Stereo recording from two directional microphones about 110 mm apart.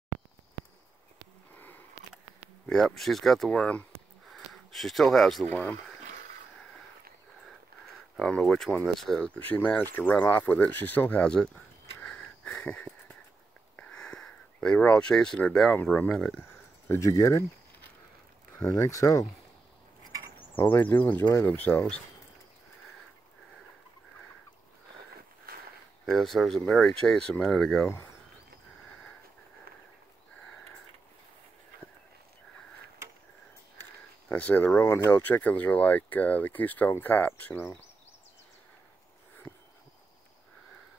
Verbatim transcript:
Yep, she's got the worm. She still has the worm. I don't know which one this is, but she managed to run off with it. She still has it. They were all chasing her down for a minute. Did you get him? I think so. Oh, they do enjoy themselves. Yes, there was a merry chase a minute ago. I say the Rolling Hill chickens are like uh, the Keystone Cops, you know.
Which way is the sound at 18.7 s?
30° left (ahead or behind).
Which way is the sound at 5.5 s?
15° left (ahead or behind).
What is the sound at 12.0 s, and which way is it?
Sniff, 10° left (ahead or behind).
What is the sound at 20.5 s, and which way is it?
Speech, 15° left (ahead or behind).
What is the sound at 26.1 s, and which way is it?
Speech, centre (ahead or behind).